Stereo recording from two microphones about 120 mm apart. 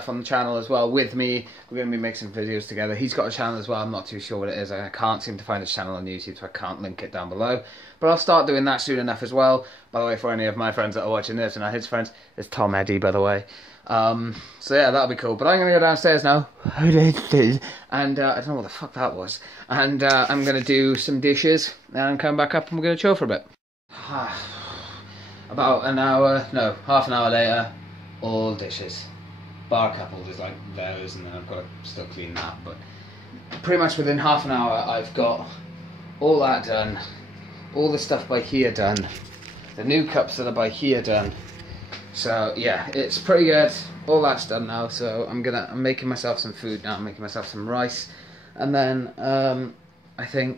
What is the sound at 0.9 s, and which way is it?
Speech, 25° right (ahead or behind).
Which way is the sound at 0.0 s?
10° right (ahead or behind).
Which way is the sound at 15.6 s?
30° right (ahead or behind).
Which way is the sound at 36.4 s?
40° left (ahead or behind).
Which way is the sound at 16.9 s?
20° right (ahead or behind).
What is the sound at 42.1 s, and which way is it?
Speech, 10° right (ahead or behind).